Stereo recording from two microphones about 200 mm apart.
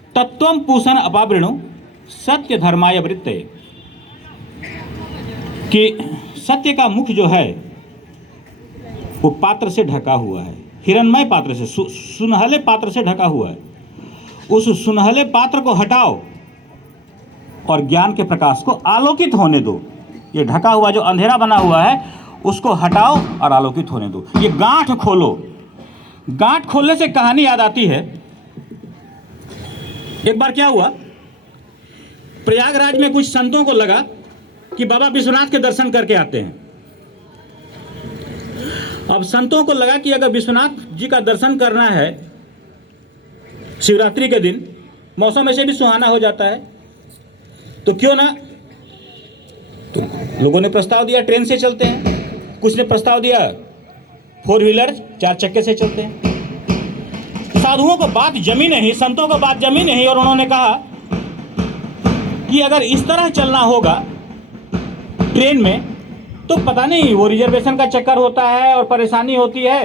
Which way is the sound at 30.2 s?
70° right (ahead or behind).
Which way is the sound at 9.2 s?
35° left (ahead or behind).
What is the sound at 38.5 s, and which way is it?
Speech, 70° right (ahead or behind).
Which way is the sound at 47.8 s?
65° right (ahead or behind).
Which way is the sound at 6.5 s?
35° left (ahead or behind).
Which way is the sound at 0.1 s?
35° left (ahead or behind).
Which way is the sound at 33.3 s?
75° right (ahead or behind).